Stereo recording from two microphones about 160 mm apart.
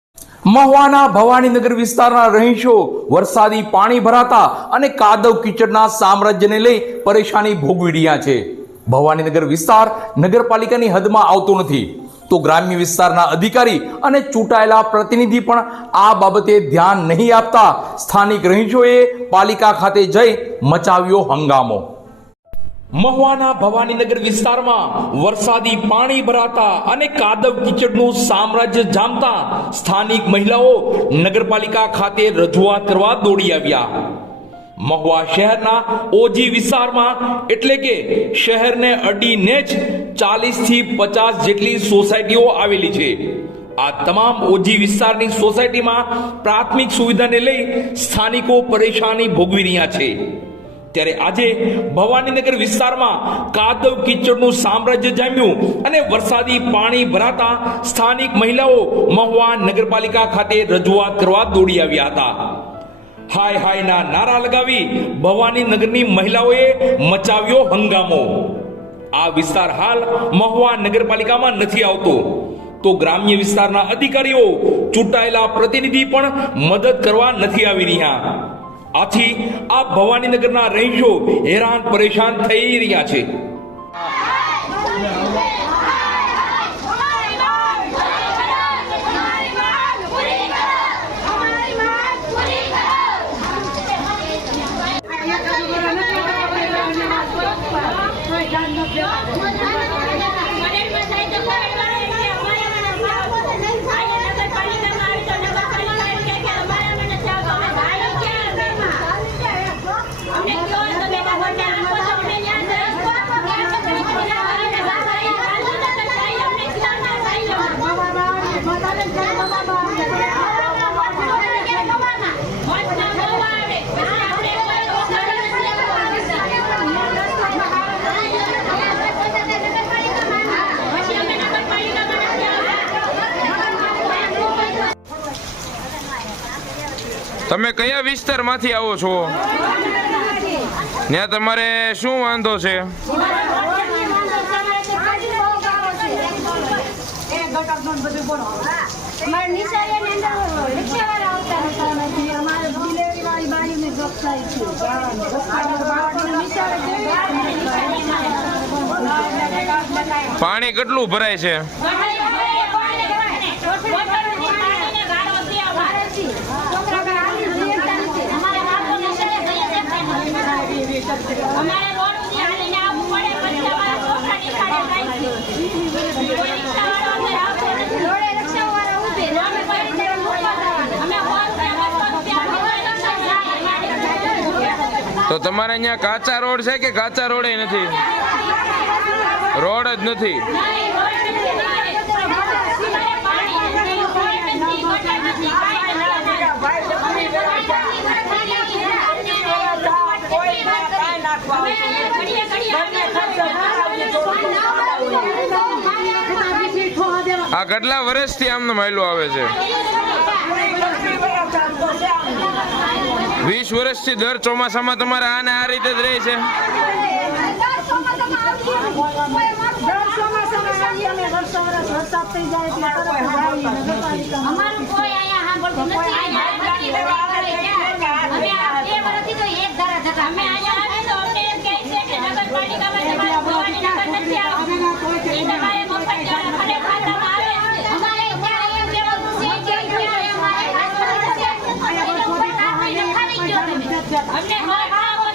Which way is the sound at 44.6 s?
50° right (ahead or behind).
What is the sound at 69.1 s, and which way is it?
A man's voice, 55° right (ahead or behind).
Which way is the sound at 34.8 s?
45° right (ahead or behind).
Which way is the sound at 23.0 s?
35° right (ahead or behind).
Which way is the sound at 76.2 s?
50° right (ahead or behind).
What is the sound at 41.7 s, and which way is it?
A man's voice, 50° right (ahead or behind).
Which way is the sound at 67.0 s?
50° right (ahead or behind).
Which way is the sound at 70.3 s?
45° right (ahead or behind).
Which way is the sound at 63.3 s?
55° right (ahead or behind).